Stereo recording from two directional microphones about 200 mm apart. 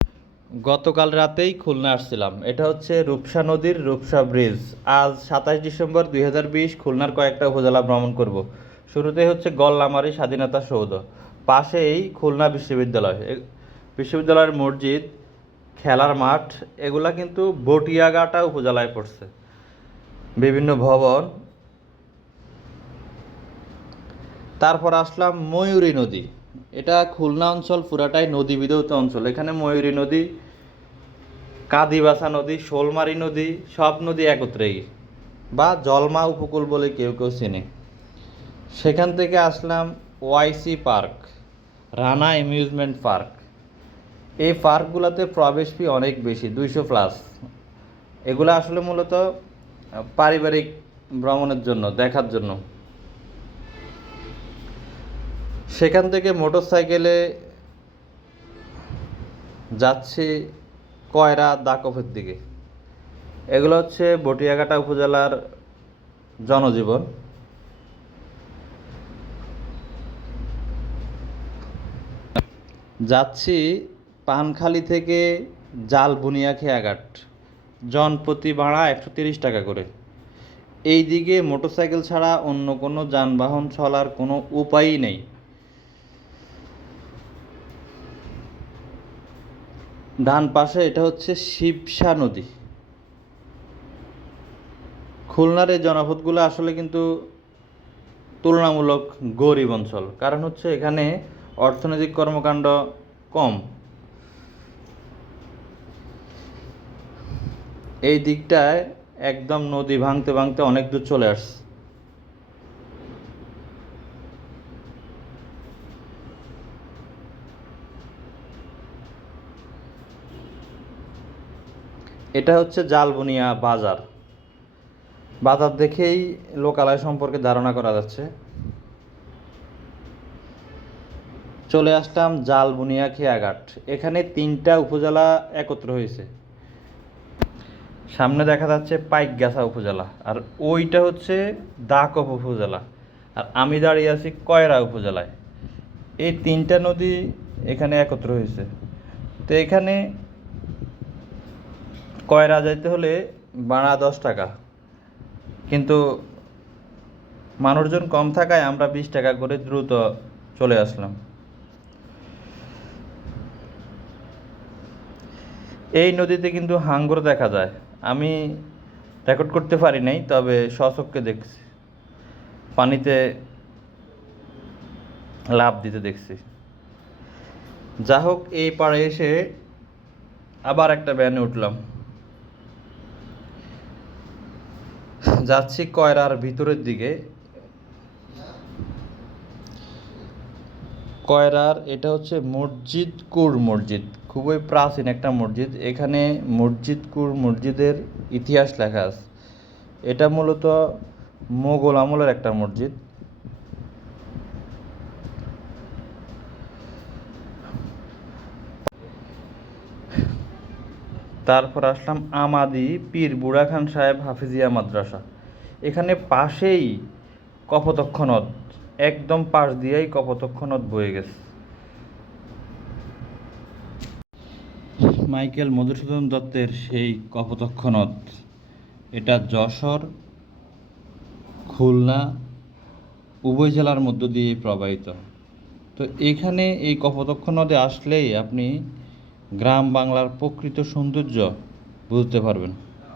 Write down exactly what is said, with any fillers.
গতকাল রাতেই খুলনা আসছিলাম। এটা হচ্ছে রূপসা নদীর রূপসা ব্রিজ। আজ সাতাশ ডিসেম্বর দুই হাজার বিশ খুলনার কয়েকটা উপজেলা ভ্রমণ করব। শুরুতে হচ্ছে গল্লামারী স্বাধীনতা সৌধ, পাশেই খুলনা বিশ্ববিদ্যালয়, বিশ্ববিদ্যালয়ের মসজিদ, খেলার মাঠ, এগুলা কিন্তু বটিয়াঘাটা উপজেলায় পড়ছে। বিভিন্ন ভবন। তারপর আসলাম ময়ূরী নদী। এটা খুলনা অঞ্চল পুরাটাই নদী বিধৌত অঞ্চল। এখানে ময়ূরী নদী, কাদিবাসা নদী, শোলমারি নদী, সব নদী একত্রেই, বা জলমা উপকূল বলে কেউ কেউ চেনে। সেখান থেকে আসলাম ওয়াইসি পার্ক, রানা অ্যামিউজমেন্ট পার্ক। এই পার্কগুলোতে প্রবেশ ফি অনেক বেশি, দুইশো প্লাস। এগুলো আসলে মূলত পারিবারিক ভ্রমণের জন্য, দেখার জন্য। সেখান থেকে মোটর সাইকেলে যাচ্ছি কয়রা দাকফের দিকে। এগুলো হচ্ছে বটিয়াঘাটা উপজেলার জনজীবন। যাচ্ছি পানখালি থেকে জালবুনিয়া খেয়াঘাট, জনপ্রতি ভাড়া একশো তিরিশ টাকা করে। এই দিকে মোটরসাইকেল ছাড়া অন্য কোনো যানবাহন চলার কোনো উপায়ই নেই। ডান পাশে এটা হচ্ছে শিবসা নদী। খুলনার এই জনপদগুলো আসলে কিন্তু তুলনামূলক গরিব অঞ্চল, কারণ হচ্ছে এখানে অর্থনৈতিক কর্মকাণ্ড কম। এই দিকটায় একদম নদী ভাঙতে ভাঙতে অনেক দূর চলে আসছে। এটা হচ্ছে জালবুনিয়া বাজার। বাজার দেখেই লোকালয় সম্পর্কে ধারণা করা যাচ্ছে। চলে আসলাম জালবুনিয়া খেয়াঘাট। এখানে তিনটা উপজেলা একত্র হয়েছে। সামনে দেখা যাচ্ছে পাইকগাছা উপজেলা, আর ওইটা হচ্ছে দাকফ উপজেলা, আর আমি দাঁড়িয়ে আছি কয়রা উপজেলায়। এই তিনটা নদী এখানে একত্র হয়েছে। তো এখানে কয়রা যাইতে হলে ভাড়া দশ টাকা, কিন্তু মানুষজন কম থাকায় আমরা বিশ টাকা করে দ্রুত চলে আসলাম। এই নদীতে কিন্তু হাঙ্গর দেখা যায়। আমি রেকর্ড করতে পারি নাই, তবে স্বচক্ষে দেখছি, পানিতে লাফ দিতে দেখছি। যা হোক, এই পাড়ে এসে আবার একটা ভ্যানে উঠলাম। যাচ্ছি কয়রার ভিতরের দিকে। কয়রার এটা হচ্ছে মসজিদকুর মসজিদ, খুবই প্রাচীন একটা মসজিদ। এখানে মসজিদকুর মসজিদের ইতিহাস লেখা আছে। এটা মূলত মোগল আমলের একটা মসজিদ। তারপর আসলাম আমাদি পীর বুড়া খান সাহেব হাফিজিয়া মাদ্রাসা। এখানে পাশেই কপোতাক্ষ নদ, একদম পাশ দিয়েই কপোতাক্ষ নদ বয়ে গেছে। মাইকেল মধুসূদন দত্তের সেই কপোতাক্ষ নদ। এটা যশোর, খুলনা উভয় জেলার মধ্য দিয়ে প্রবাহিত। তো এখানে এই কপোতাক্ষ নদে আসলেই আপনি গ্রাম বাংলার প্রকৃত সৌন্দর্য বুঝতে পারবেন।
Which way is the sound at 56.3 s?
15° right (ahead or behind).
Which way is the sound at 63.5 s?
10° right (ahead or behind).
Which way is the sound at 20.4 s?
5° right (ahead or behind).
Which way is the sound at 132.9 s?
15° right (ahead or behind).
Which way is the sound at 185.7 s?
15° right (ahead or behind).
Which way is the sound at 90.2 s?
15° right (ahead or behind).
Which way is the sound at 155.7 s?
10° right (ahead or behind).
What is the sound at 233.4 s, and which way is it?
A man's voice, 25° right (ahead or behind).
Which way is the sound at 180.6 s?
10° right (ahead or behind).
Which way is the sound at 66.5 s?
15° right (ahead or behind).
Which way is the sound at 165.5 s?
10° right (ahead or behind).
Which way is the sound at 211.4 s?
10° right (ahead or behind).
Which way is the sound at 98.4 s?
10° right (ahead or behind).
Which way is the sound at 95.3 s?
20° right (ahead or behind).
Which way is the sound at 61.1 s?
20° right (ahead or behind).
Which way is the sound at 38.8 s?
20° right (ahead or behind).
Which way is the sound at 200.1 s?
15° right (ahead or behind).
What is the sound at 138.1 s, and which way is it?
A man's voice, 5° right (ahead or behind).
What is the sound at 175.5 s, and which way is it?
A man's voice, 10° right (ahead or behind).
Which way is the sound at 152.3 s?
10° right (ahead or behind).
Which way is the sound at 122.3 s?
15° right (ahead or behind).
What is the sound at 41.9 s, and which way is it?
A man's voice, 35° right (ahead or behind).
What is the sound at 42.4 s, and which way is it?
A man's voice, 25° right (ahead or behind).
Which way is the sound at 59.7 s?
Centre (ahead or behind).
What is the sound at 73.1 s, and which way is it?
Speech, 30° right (ahead or behind).